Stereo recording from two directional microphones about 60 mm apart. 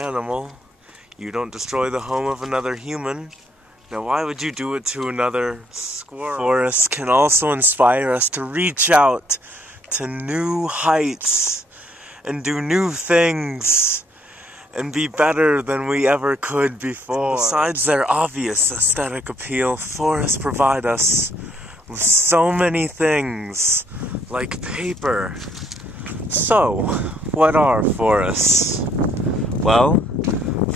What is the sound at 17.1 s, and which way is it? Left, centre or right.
Speech, centre.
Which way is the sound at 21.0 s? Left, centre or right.
Right.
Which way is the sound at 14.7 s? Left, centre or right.
Centre.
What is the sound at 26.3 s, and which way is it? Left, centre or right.
Speech, right.